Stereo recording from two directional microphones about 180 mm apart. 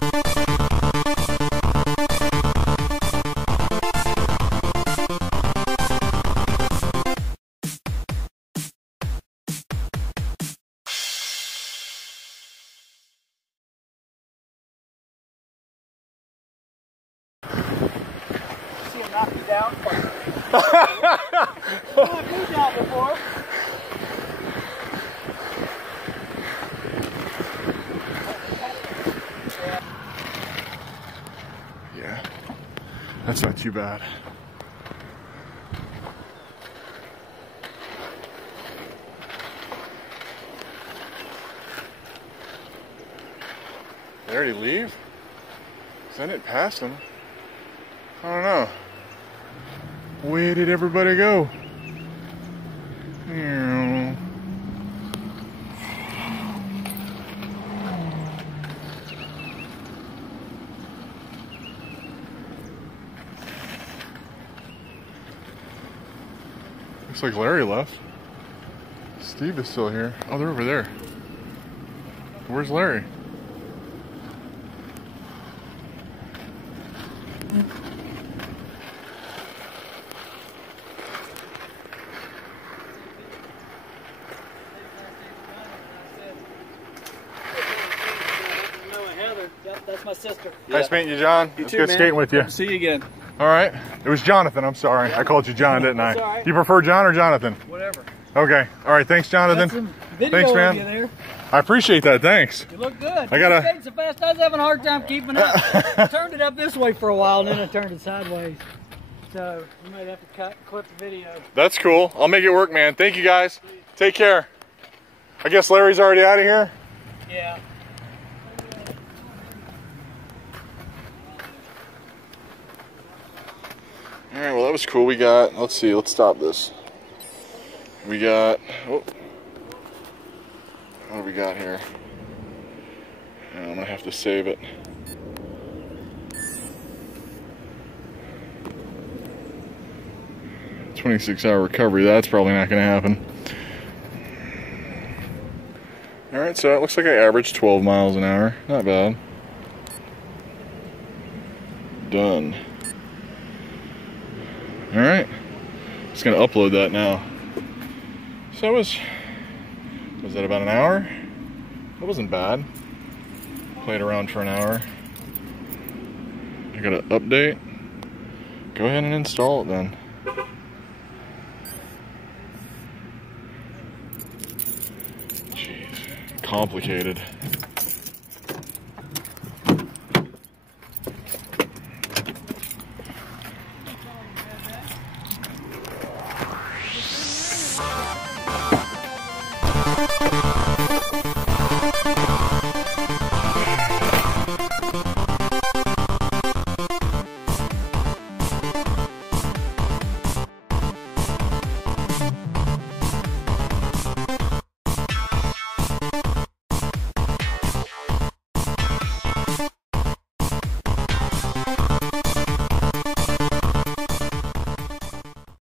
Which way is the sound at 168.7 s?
Centre (ahead or behind).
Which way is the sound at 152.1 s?
Centre (ahead or behind).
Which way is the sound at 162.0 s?
15° left (ahead or behind).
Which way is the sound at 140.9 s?
Centre (ahead or behind).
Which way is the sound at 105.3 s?
25° right (ahead or behind).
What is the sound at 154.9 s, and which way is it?
Speech, centre (ahead or behind).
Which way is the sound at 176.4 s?
10° left (ahead or behind).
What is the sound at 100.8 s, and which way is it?
Speech, 20° right (ahead or behind).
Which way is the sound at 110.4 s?
20° left (ahead or behind).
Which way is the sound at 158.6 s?
Centre (ahead or behind).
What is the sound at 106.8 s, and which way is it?
Speech, 60° right (ahead or behind).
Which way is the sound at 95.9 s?
10° right (ahead or behind).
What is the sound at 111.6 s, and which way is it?
Speech, 5° right (ahead or behind).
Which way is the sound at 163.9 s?
Centre (ahead or behind).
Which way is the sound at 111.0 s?
10° left (ahead or behind).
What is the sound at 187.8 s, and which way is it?
Music, centre (ahead or behind).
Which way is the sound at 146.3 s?
5° left (ahead or behind).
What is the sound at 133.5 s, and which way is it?
Speech, centre (ahead or behind).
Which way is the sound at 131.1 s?
15° right (ahead or behind).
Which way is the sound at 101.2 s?
5° right (ahead or behind).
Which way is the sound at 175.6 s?
5° left (ahead or behind).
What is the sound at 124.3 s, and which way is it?
Speech, centre (ahead or behind).